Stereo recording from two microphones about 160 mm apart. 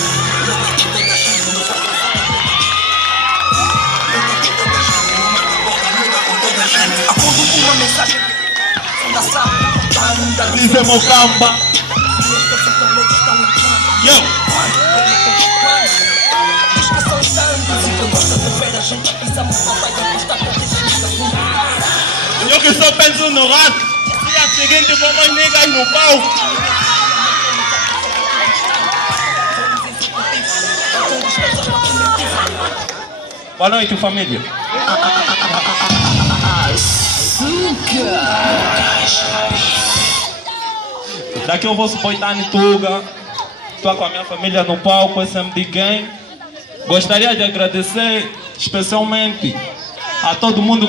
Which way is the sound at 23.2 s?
35° left (ahead or behind).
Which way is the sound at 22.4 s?
25° left (ahead or behind).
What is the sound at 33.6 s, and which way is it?
A man's voice, 30° right (ahead or behind).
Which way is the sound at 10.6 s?
20° left (ahead or behind).